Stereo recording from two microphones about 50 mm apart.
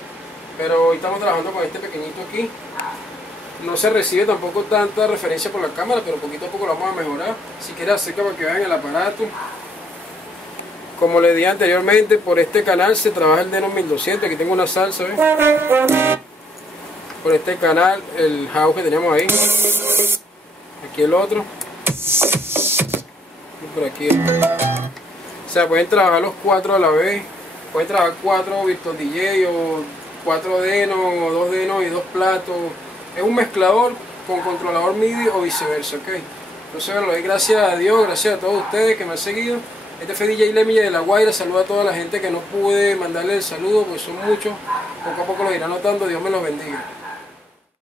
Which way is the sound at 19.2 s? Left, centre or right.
Right.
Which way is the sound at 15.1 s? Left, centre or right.
Right.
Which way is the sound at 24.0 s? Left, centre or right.
Right.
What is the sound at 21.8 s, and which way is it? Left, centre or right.
Music, right.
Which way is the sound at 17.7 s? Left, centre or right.
Centre.